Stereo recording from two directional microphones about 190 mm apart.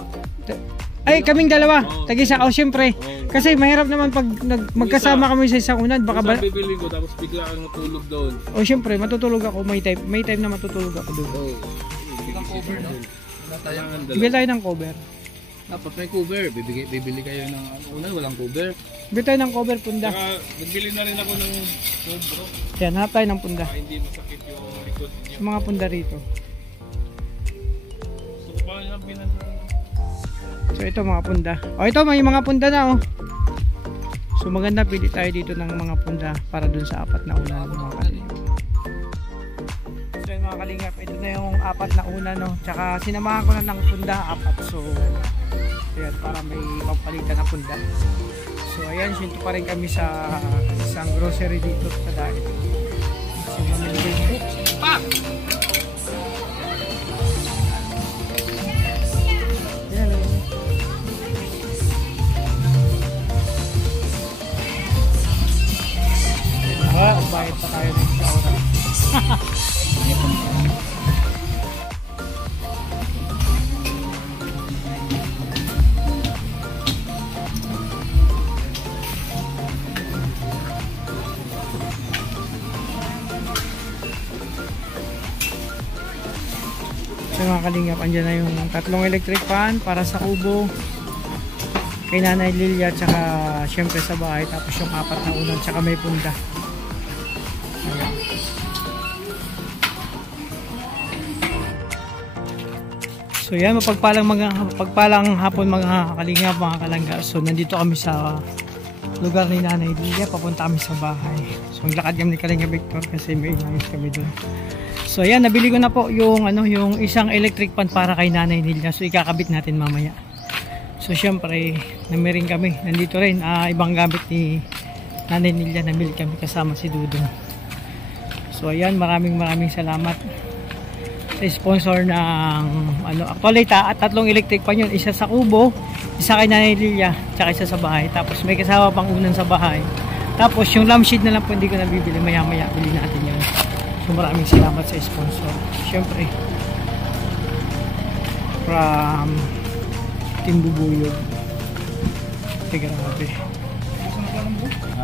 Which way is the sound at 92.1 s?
5° left (ahead or behind).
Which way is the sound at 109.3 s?
15° left (ahead or behind).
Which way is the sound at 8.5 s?
5° left (ahead or behind).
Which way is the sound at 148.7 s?
Centre (ahead or behind).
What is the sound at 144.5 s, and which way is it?
Speech, 25° left (ahead or behind).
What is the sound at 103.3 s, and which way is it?
A man's voice, 5° right (ahead or behind).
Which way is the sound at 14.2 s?
5° right (ahead or behind).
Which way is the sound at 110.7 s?
Centre (ahead or behind).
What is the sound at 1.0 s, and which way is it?
Speech, centre (ahead or behind).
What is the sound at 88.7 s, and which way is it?
A man's voice, centre (ahead or behind).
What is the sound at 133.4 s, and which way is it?
Speech, 5° right (ahead or behind).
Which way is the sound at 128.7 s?
Centre (ahead or behind).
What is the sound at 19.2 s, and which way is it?
Speech, 15° right (ahead or behind).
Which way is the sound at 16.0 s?
60° right (ahead or behind).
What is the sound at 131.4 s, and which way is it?
Speech, 5° right (ahead or behind).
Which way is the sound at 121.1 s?
Centre (ahead or behind).